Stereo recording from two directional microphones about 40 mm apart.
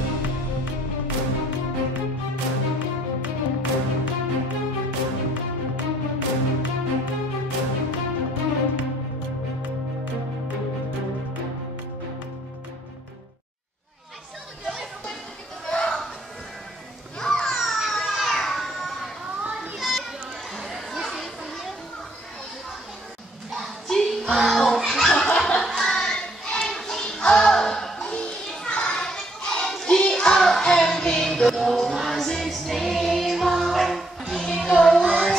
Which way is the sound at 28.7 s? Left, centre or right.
Centre.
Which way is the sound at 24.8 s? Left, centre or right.
Centre.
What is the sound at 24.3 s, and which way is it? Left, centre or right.
Music, centre.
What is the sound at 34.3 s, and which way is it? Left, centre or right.
Music, centre.